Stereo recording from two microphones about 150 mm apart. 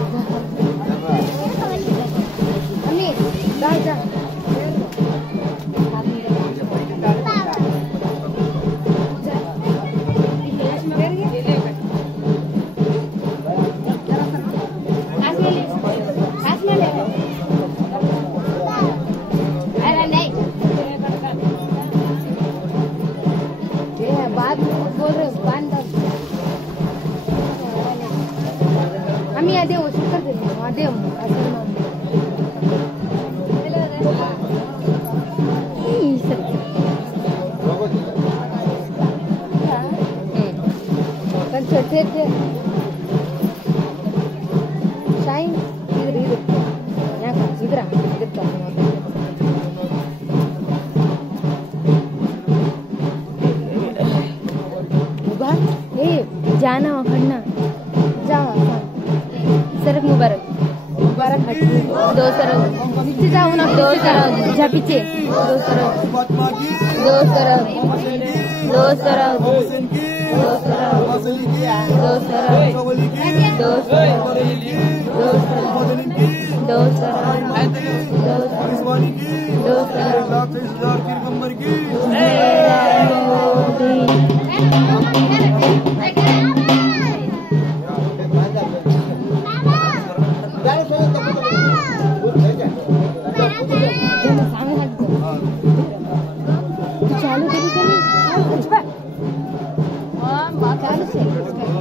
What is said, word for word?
Shine, either either. Naka, idra, idra. Uba, hey, jana wakhna, jawa. Sarak mubarak, mubarak hati. Do sarak, piche jawo na. Do sarak, ja piche. Do sarak, do sarak, do sarak. Dosa, dosa, dosa, dosa, dosa,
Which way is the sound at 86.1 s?
50° left (ahead or behind).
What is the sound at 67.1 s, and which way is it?
Speech, 20° right (ahead or behind).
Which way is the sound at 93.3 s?
15° left (ahead or behind).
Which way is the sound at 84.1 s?
50° left (ahead or behind).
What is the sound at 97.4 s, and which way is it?
Music, 20° left (ahead or behind).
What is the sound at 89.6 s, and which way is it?
Music, 15° left (ahead or behind).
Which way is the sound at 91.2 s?
15° left (ahead or behind).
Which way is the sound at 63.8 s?
10° right (ahead or behind).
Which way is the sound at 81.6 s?
15° left (ahead or behind).